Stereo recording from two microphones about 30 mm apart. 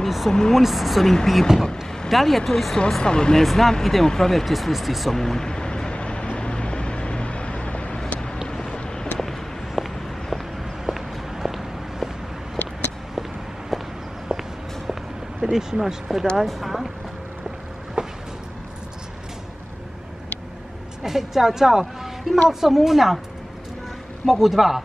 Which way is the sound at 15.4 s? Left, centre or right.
Centre.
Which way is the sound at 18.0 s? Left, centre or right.
Right.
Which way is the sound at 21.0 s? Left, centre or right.
Centre.